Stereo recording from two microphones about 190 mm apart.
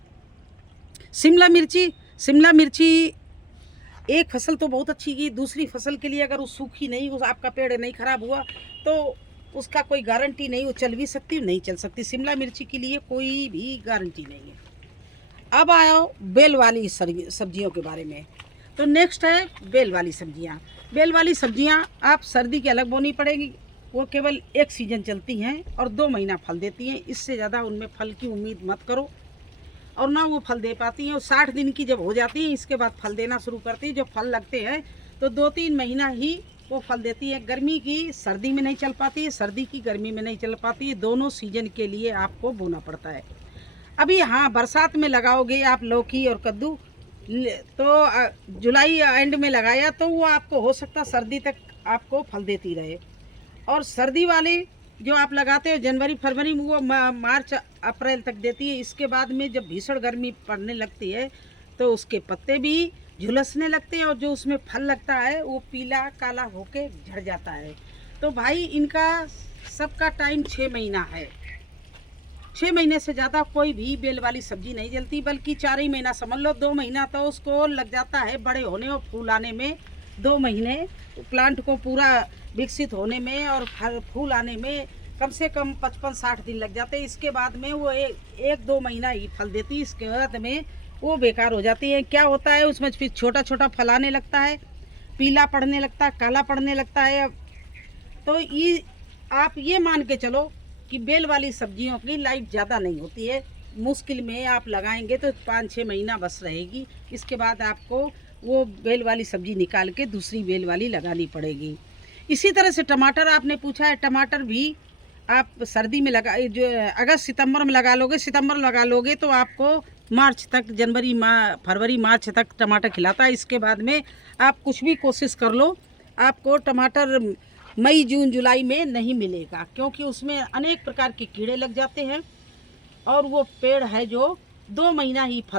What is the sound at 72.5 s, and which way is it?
Speech, 70° right (ahead or behind).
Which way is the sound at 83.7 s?
55° right (ahead or behind).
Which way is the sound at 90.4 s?
50° right (ahead or behind).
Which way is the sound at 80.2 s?
50° right (ahead or behind).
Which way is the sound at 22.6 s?
60° right (ahead or behind).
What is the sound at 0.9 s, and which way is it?
Speech, 65° right (ahead or behind).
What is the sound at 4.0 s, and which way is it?
Speech, 45° right (ahead or behind).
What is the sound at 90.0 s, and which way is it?
Speech, 60° right (ahead or behind).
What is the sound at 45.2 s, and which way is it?
Speech, 60° right (ahead or behind).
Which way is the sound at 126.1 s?
55° right (ahead or behind).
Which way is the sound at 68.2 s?
70° right (ahead or behind).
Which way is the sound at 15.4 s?
50° right (ahead or behind).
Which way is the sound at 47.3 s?
60° right (ahead or behind).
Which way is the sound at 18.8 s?
65° right (ahead or behind).